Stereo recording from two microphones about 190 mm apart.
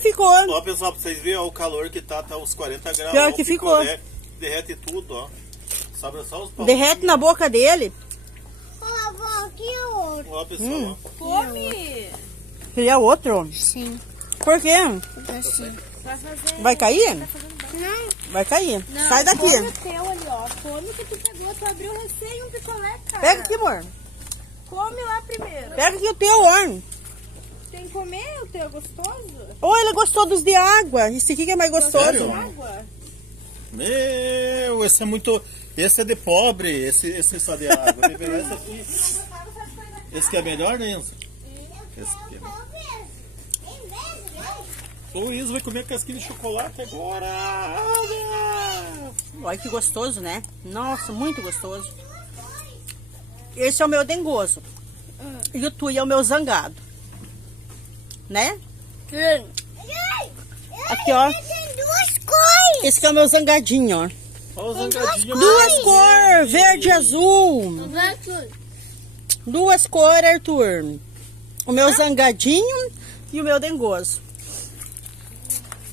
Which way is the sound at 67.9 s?
55° right (ahead or behind).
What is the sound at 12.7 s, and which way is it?
Speech, 10° right (ahead or behind).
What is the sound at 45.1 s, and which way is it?
Speech, 50° right (ahead or behind).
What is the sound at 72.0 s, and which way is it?
Speech, 20° right (ahead or behind).